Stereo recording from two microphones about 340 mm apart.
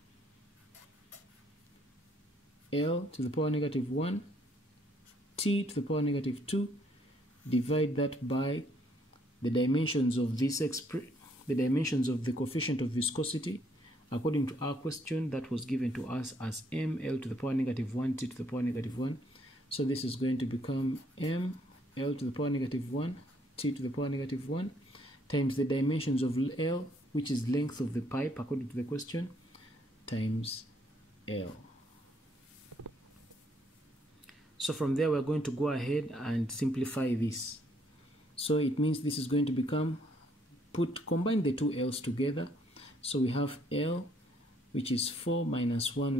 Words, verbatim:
L to the power negative one, t to the power negative two, divide that by the dimensions of this expre the dimensions of the coefficient of viscosity according to our question that was given to us as m, L to the power negative one, t to the power negative one. So this is going to become m, L to the power negative one, t to the power negative one, times the dimensions of L, which is length of the pipe according to the question, times L. So from there we're going to go ahead and simplify this. So it means this is going to become, put combine the two L's together. So we have L, which is four minus one,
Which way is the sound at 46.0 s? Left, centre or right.
Left.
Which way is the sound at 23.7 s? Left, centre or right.
Left.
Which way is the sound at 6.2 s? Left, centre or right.
Centre.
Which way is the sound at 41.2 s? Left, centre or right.
Centre.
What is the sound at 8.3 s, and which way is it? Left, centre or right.
Speech, centre.